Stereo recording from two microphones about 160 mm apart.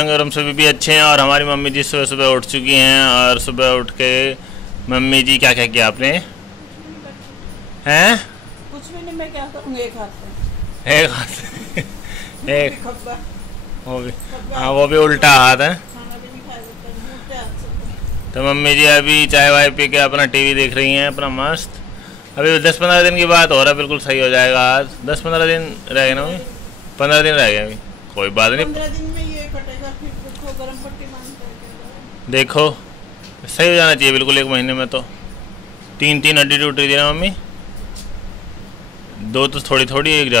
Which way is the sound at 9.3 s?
30° right (ahead or behind).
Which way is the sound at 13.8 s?
Centre (ahead or behind).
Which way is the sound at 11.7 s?
Centre (ahead or behind).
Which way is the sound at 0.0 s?
Centre (ahead or behind).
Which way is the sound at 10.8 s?
Centre (ahead or behind).